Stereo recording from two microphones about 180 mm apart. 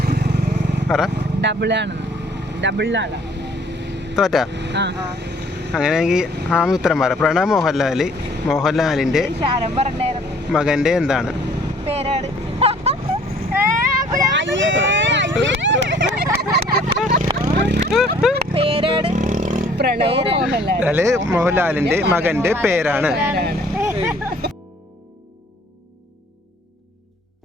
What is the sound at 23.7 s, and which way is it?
Vehicle, 10° right (ahead or behind).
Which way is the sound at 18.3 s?
30° right (ahead or behind).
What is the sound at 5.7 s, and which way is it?
Speech, 5° right (ahead or behind).